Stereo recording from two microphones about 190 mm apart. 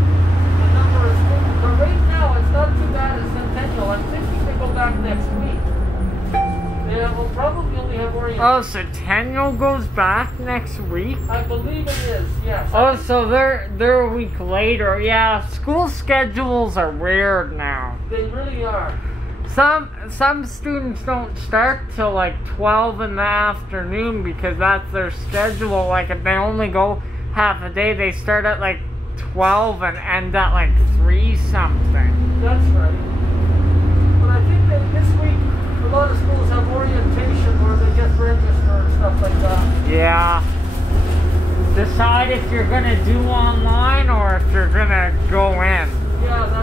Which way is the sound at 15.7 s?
5° left (ahead or behind).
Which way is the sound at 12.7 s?
10° right (ahead or behind).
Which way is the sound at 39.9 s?
15° right (ahead or behind).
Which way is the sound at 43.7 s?
10° left (ahead or behind).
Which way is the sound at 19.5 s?
Centre (ahead or behind).